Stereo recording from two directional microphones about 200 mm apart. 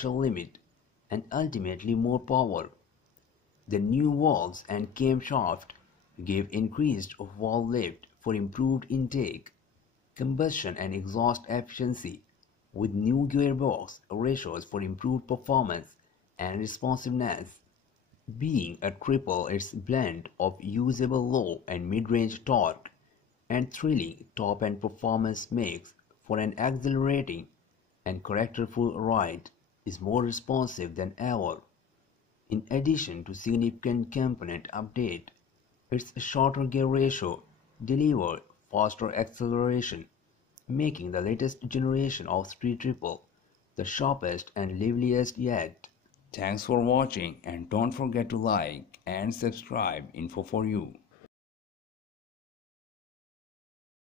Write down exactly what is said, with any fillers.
limit and ultimately more power. The new valves and camshaft gave increased valve lift for improved intake, combustion and exhaust efficiency, with new gearbox ratios for improved performance and responsiveness. Being a triple, its blend of usable low and mid-range torque and thrilling top-end performance makes for an exhilarating and characterful ride is more responsive than ever. In addition to significant component update, its shorter gear ratio delivered faster acceleration, making the latest generation of Street Triple the sharpest and liveliest yet. Thanks for watching, and don't forget to like and subscribe Info four U.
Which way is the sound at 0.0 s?
40° left (ahead or behind).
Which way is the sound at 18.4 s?
40° left (ahead or behind).